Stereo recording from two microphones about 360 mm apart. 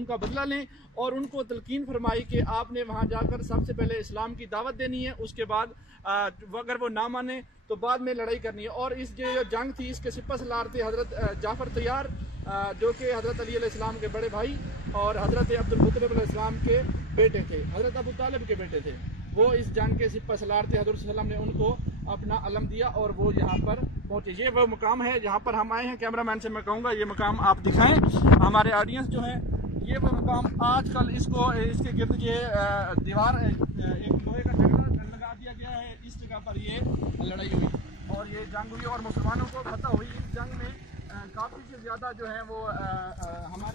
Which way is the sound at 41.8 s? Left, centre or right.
Centre.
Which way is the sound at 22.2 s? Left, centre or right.
Right.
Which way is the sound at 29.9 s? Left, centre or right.
Centre.